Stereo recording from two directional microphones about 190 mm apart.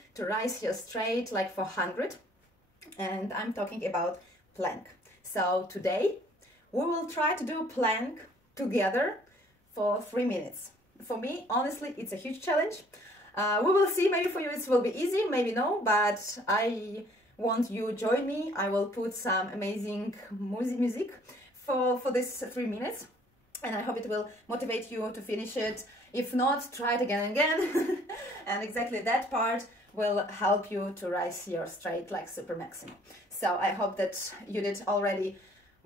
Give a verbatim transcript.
to rise here straight like four hundred, and I'm talking about plank. So today we will try to do plank together for three minutes. For me, honestly, it's a huge challenge. Uh, we will see, maybe for you it will be easy, maybe no, but I want you to join me. I will put some amazing music for, for this three minutes, and I hope it will motivate you to finish it. If not, try it again and again. And exactly that part will help you to rise here straight like super maximum. So I hope that you did already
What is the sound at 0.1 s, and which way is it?
A woman's voice, 15° left (ahead or behind).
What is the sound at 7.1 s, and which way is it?
A woman's voice, 10° left (ahead or behind).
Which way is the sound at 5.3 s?
15° left (ahead or behind).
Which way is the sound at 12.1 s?
15° left (ahead or behind).